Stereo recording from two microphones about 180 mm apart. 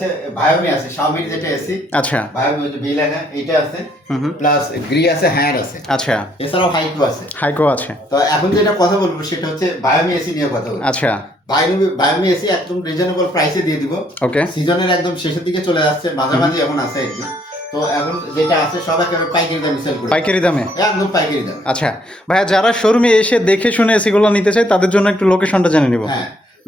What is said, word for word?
ভায়োমি আছে Xiaomi যেটা AC আচ্ছা ভায়োমি যে ভি লেখা এটা আছে প্লাস গ্রি আছে হ্যান্ড আছে আচ্ছা এছাড়াও হাইকো আছে হাইকো আছে তো এখন যেটা কথা বলবো সেটা হচ্ছে ভায়োমি এসি নিয়ে কথা বলবো আচ্ছা ভায়োমি ভায়োমি এসি একদম রিজনেবল প্রাইসে দিয়ে দিব ওকে সিজনের একদম শেষের দিকে চলে যাচ্ছে মাঝামাঝি এখন আছে একদম তো এখন যেটা আছে সব একেবারে পাইকারি দামে সেল করি পাইকারি দামে একদম পাইকারি দামে আচ্ছা ভাইয়া যারা শোরুমে এসে দেখে শুনে এসিগুলো নিতে চায় তাদের জন্য একটু লোকেশনটা জেনে নিব হ্যাঁ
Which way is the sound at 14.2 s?
5° left (ahead or behind).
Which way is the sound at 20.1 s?
5° left (ahead or behind).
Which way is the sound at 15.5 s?
25° left (ahead or behind).